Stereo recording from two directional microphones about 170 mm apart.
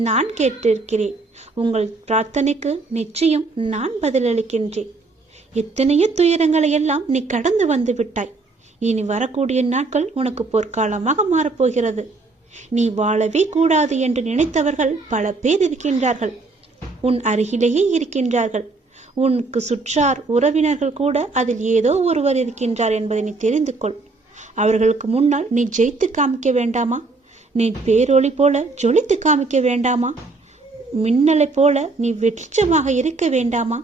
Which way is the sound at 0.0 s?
40° right (ahead or behind).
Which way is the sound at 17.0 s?
40° right (ahead or behind).